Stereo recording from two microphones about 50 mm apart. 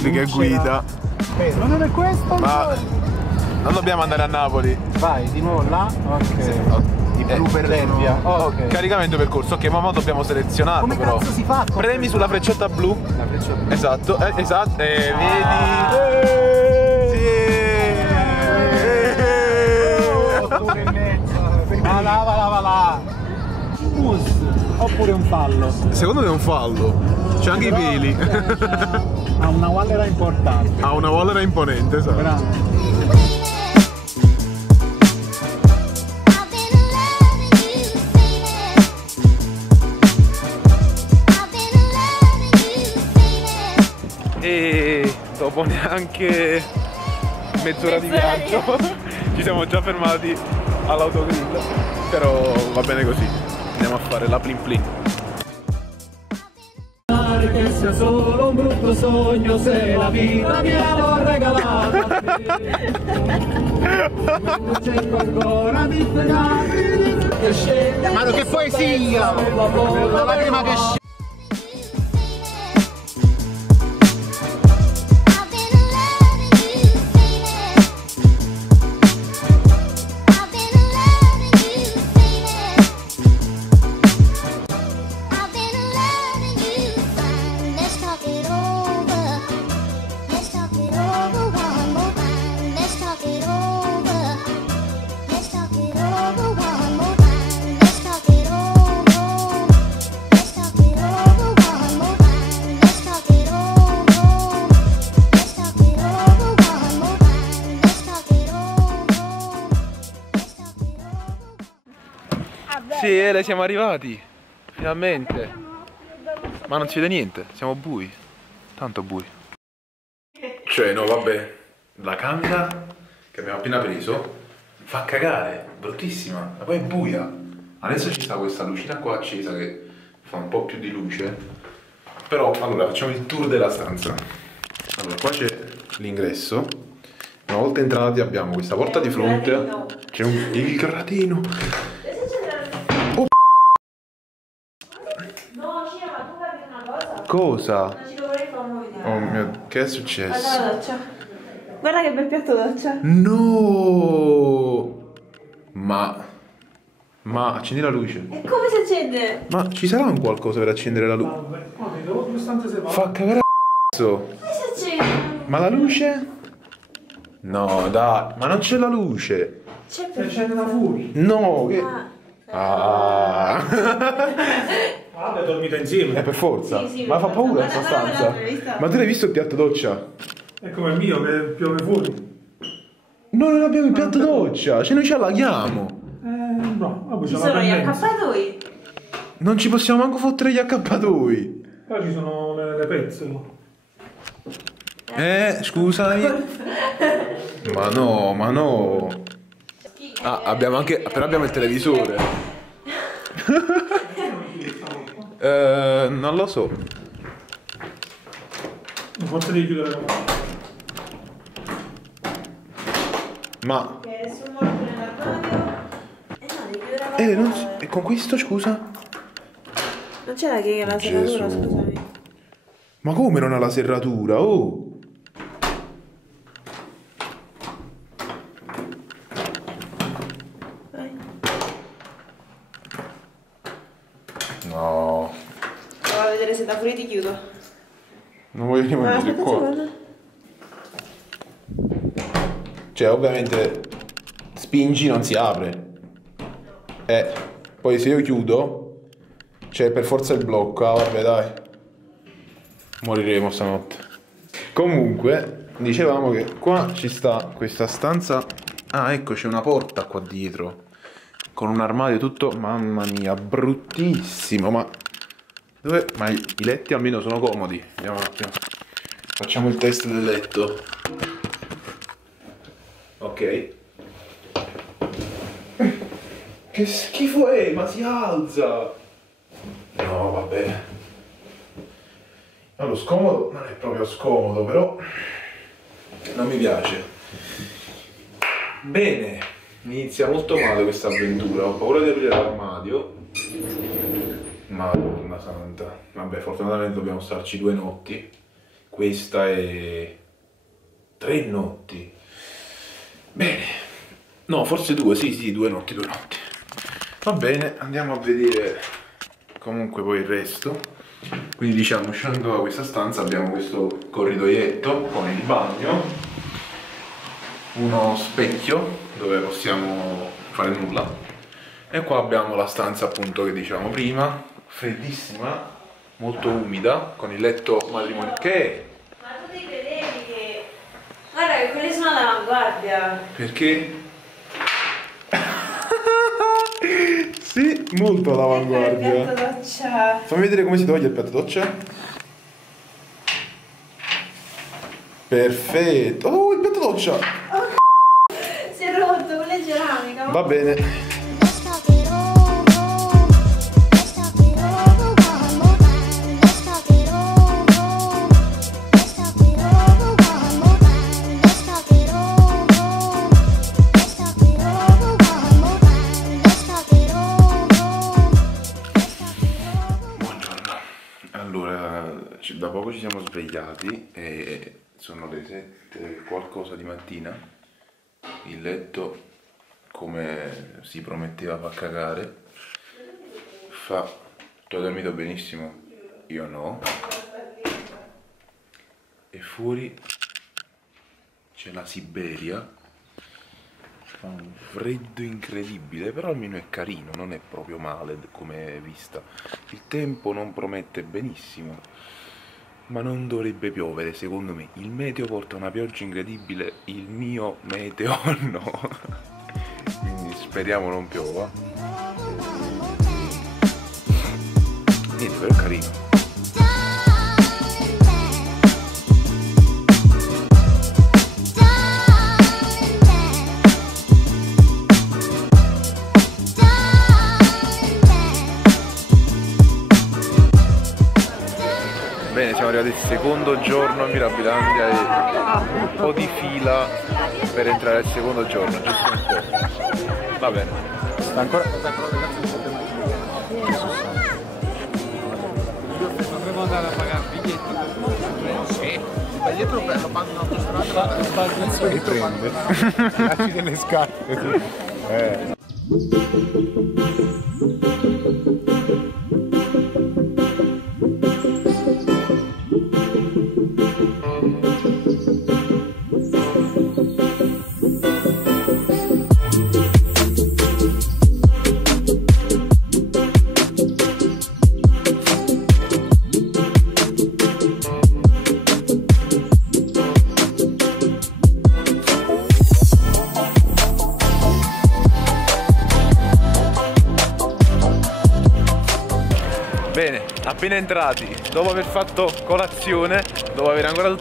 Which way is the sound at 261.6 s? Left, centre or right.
Centre.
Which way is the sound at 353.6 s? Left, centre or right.
Centre.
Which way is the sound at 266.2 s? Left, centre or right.
Centre.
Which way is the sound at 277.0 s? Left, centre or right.
Right.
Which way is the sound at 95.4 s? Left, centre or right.
Centre.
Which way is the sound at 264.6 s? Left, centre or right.
Centre.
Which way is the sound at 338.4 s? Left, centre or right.
Centre.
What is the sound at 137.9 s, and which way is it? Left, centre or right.
Speech, left.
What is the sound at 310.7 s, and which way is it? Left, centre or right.
Speech, centre.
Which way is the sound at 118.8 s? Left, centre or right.
Centre.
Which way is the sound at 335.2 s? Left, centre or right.
Right.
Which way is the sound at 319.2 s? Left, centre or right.
Centre.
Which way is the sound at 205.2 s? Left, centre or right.
Centre.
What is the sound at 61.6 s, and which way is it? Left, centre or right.
Speech, centre.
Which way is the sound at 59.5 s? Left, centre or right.
Left.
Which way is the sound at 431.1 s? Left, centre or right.
Centre.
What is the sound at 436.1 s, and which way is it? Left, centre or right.
Speech, centre.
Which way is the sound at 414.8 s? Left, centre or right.
Centre.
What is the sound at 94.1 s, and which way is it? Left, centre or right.
Music, centre.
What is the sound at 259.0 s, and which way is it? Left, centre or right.
Speech, centre.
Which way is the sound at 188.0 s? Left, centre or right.
Centre.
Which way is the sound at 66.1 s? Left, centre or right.
Left.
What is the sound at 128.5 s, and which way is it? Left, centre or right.
Speech, centre.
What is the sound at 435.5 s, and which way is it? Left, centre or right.
Speech, left.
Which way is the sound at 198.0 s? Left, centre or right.
Centre.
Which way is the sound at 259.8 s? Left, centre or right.
Left.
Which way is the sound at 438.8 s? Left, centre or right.
Left.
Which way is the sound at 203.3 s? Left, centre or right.
Right.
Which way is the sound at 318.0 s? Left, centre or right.
Right.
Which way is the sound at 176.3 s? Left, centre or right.
Right.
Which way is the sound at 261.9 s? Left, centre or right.
Right.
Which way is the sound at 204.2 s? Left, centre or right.
Centre.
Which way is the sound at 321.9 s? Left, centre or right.
Centre.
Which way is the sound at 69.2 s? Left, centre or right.
Right.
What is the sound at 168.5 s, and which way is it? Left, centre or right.
A man's voice, right.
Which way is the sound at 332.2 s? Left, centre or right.
Centre.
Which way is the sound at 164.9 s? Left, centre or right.
Centre.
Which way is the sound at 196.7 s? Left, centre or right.
Right.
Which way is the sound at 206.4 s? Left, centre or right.
Centre.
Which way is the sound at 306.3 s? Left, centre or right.
Centre.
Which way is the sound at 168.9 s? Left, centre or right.
Centre.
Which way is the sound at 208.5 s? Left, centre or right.
Right.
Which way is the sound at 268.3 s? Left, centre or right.
Left.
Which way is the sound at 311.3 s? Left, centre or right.
Centre.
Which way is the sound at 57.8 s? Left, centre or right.
Left.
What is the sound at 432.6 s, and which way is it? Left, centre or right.
Speech, centre.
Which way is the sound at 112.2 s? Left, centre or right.
Left.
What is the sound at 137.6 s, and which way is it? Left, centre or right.
Speech, left.